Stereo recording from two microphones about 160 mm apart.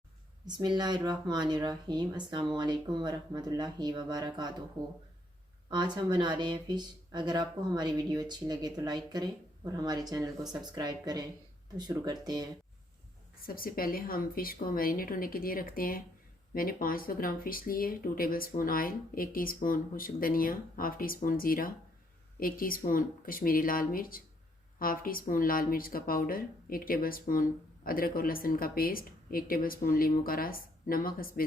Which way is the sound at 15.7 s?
65° left (ahead or behind).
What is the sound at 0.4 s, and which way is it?
Speech, 25° right (ahead or behind).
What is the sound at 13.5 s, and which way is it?
Speech, 65° left (ahead or behind).